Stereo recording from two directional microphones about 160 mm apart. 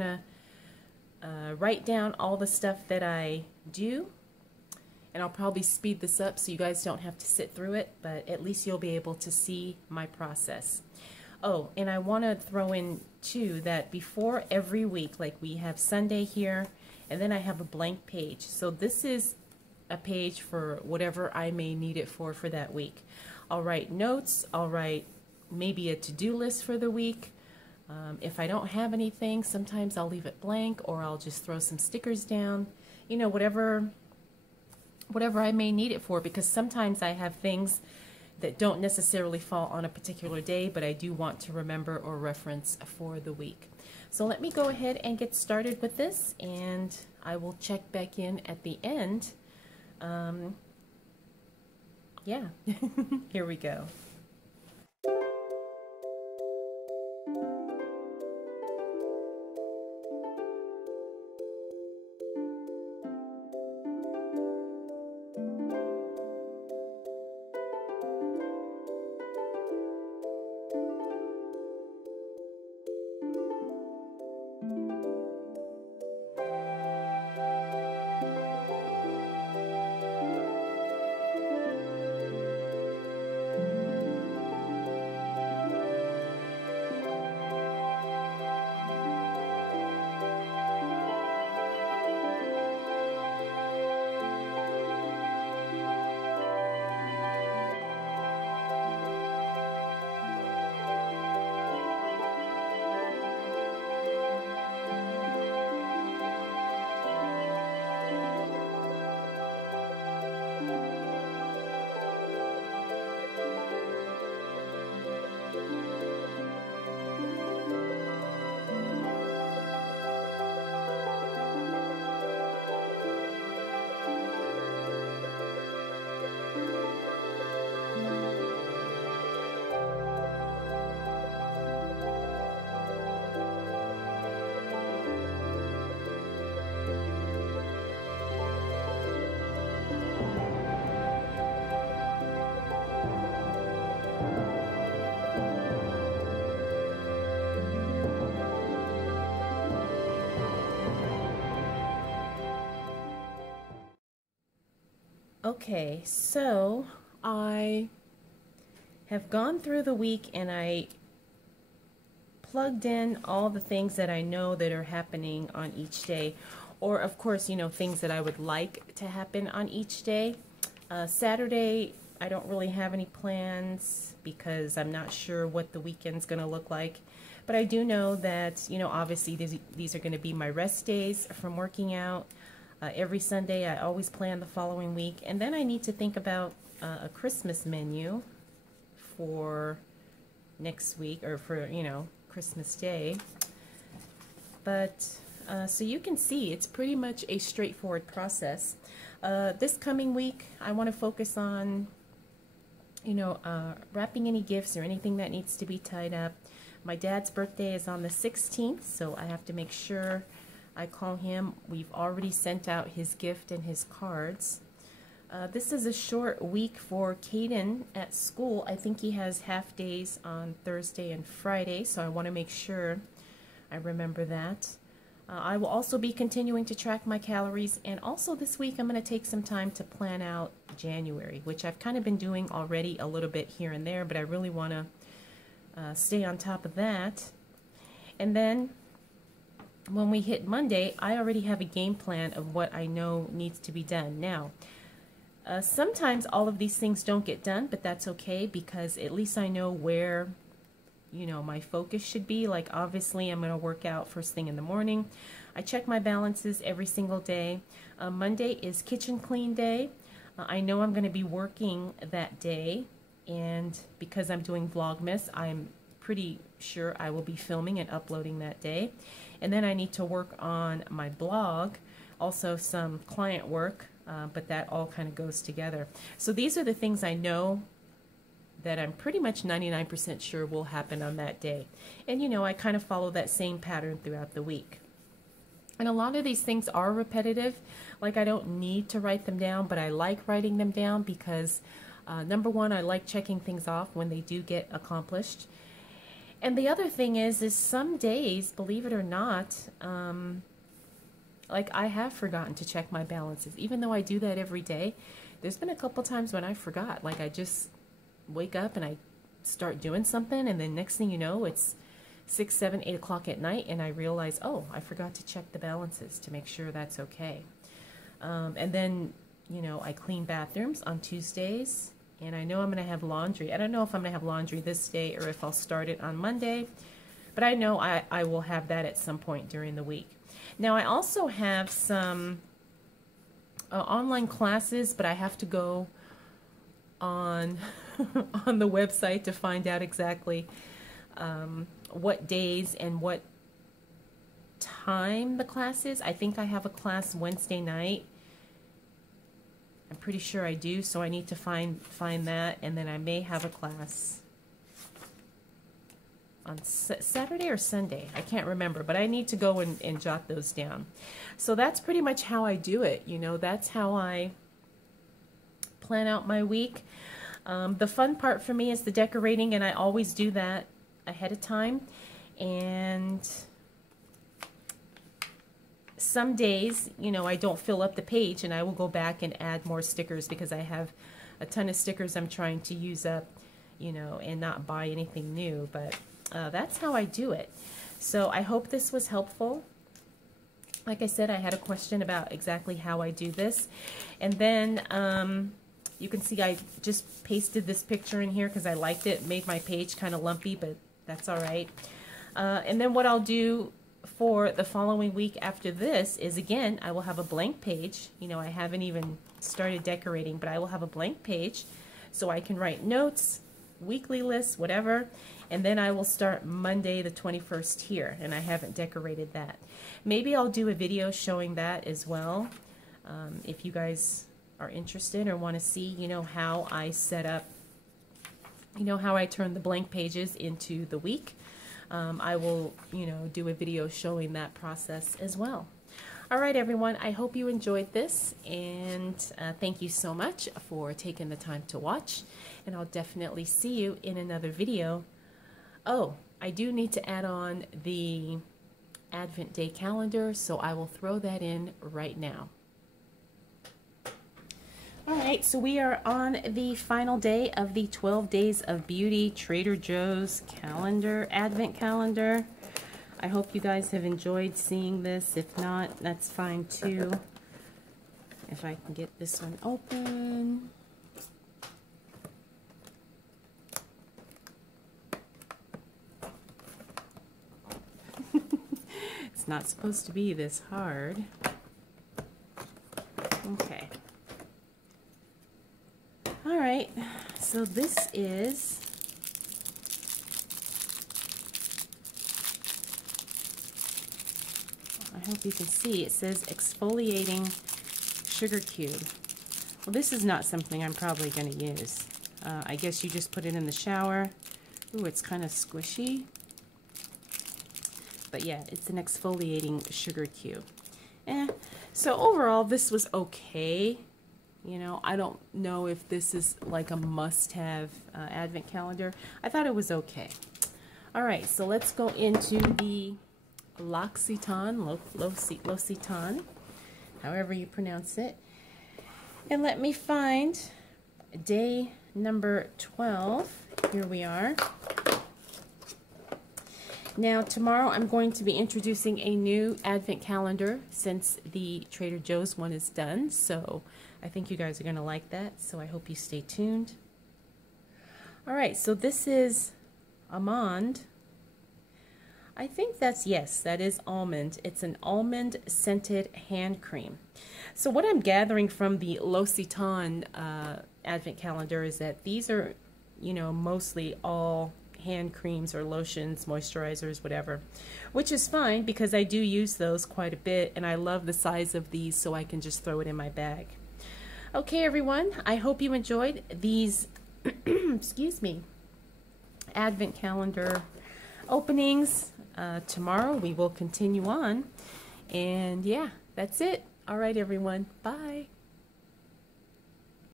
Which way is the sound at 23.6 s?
10° left (ahead or behind).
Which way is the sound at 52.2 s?
10° left (ahead or behind).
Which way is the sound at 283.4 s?
5° left (ahead or behind).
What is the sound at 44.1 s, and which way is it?
Speech, 15° left (ahead or behind).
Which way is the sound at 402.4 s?
10° left (ahead or behind).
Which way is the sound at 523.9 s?
5° left (ahead or behind).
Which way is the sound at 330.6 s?
5° left (ahead or behind).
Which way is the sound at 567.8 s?
15° left (ahead or behind).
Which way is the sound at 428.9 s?
10° left (ahead or behind).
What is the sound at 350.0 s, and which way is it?
A woman's voice, 5° left (ahead or behind).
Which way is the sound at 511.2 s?
Centre (ahead or behind).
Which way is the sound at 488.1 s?
Centre (ahead or behind).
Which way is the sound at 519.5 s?
5° left (ahead or behind).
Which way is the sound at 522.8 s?
10° right (ahead or behind).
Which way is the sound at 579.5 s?
10° left (ahead or behind).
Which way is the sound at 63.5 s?
Centre (ahead or behind).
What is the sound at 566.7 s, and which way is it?
A woman's voice, centre (ahead or behind).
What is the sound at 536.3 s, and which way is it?
Speech, 20° left (ahead or behind).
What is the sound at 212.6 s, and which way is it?
Speech, 10° left (ahead or behind).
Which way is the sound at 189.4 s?
5° left (ahead or behind).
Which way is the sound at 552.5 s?
5° left (ahead or behind).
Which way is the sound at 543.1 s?
Centre (ahead or behind).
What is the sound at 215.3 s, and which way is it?
Speech, 15° left (ahead or behind).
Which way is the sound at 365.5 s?
5° left (ahead or behind).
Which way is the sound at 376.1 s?
5° left (ahead or behind).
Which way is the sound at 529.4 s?
Centre (ahead or behind).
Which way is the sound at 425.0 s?
10° left (ahead or behind).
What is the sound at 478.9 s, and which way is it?
Speech, centre (ahead or behind).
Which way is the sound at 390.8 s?
15° left (ahead or behind).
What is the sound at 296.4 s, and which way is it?
A woman's voice, 5° left (ahead or behind).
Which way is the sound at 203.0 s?
10° left (ahead or behind).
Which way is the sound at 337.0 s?
Centre (ahead or behind).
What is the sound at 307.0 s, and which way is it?
A woman's voice, centre (ahead or behind).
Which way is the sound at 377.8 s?
5° left (ahead or behind).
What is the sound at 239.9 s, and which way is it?
Speech, 5° left (ahead or behind).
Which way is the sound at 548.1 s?
5° left (ahead or behind).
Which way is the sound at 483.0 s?
15° right (ahead or behind).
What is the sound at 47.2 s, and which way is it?
A woman's voice, 10° left (ahead or behind).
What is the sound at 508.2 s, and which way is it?
Speech, 5° left (ahead or behind).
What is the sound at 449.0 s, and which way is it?
Speech, 10° left (ahead or behind).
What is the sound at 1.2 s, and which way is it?
A woman's voice, 5° left (ahead or behind).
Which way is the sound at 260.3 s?
10° left (ahead or behind).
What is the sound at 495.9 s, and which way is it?
Speech, 5° left (ahead or behind).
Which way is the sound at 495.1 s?
5° left (ahead or behind).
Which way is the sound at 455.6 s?
Centre (ahead or behind).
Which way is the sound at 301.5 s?
10° left (ahead or behind).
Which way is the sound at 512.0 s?
5° left (ahead or behind).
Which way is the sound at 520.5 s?
5° right (ahead or behind).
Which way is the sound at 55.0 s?
Centre (ahead or behind).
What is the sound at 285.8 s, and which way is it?
A woman's voice, 10° left (ahead or behind).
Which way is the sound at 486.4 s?
5° left (ahead or behind).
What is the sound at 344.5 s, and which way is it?
A woman's voice, 10° left (ahead or behind).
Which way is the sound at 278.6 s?
5° left (ahead or behind).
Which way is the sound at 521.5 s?
15° right (ahead or behind).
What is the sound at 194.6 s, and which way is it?
A woman's voice, 10° left (ahead or behind).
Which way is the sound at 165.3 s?
10° left (ahead or behind).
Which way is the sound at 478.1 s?
Centre (ahead or behind).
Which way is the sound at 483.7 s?
5° right (ahead or behind).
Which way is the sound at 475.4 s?
5° right (ahead or behind).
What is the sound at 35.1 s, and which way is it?
Speech, 5° left (ahead or behind).